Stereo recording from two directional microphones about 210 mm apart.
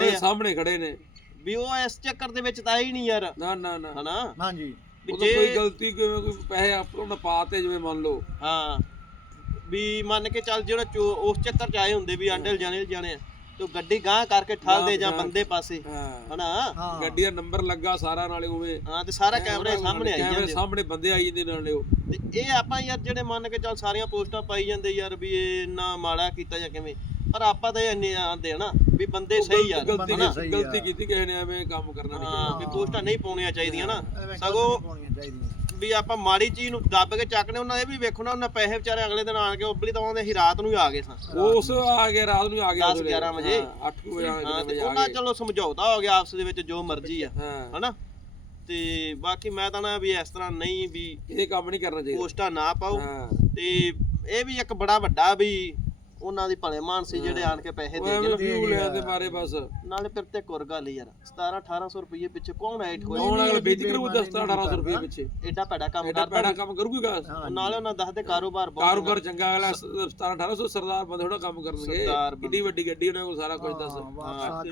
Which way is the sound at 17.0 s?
15° left (ahead or behind).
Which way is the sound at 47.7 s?
Centre (ahead or behind).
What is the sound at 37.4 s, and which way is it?
Speech, centre (ahead or behind).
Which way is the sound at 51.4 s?
15° left (ahead or behind).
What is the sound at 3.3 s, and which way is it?
Speech, 15° left (ahead or behind).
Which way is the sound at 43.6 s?
15° left (ahead or behind).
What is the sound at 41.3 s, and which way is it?
Speech, 15° right (ahead or behind).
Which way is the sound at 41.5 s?
15° left (ahead or behind).